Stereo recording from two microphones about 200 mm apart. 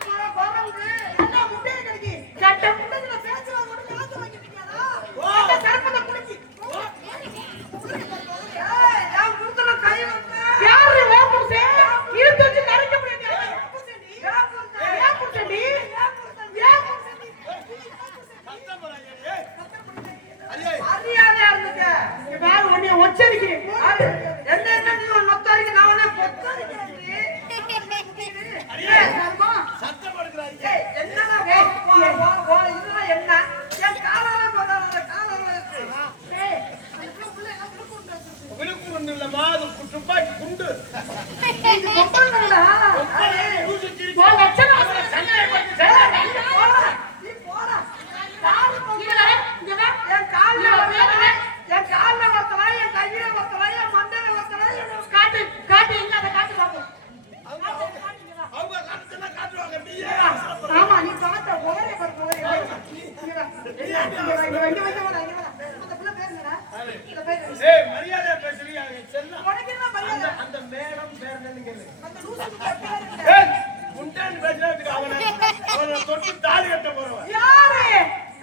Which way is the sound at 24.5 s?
50° left (ahead or behind).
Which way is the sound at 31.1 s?
50° left (ahead or behind).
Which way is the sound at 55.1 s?
50° left (ahead or behind).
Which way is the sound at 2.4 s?
50° left (ahead or behind).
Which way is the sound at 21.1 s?
50° left (ahead or behind).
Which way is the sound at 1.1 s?
50° left (ahead or behind).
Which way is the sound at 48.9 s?
50° left (ahead or behind).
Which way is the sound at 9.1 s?
50° left (ahead or behind).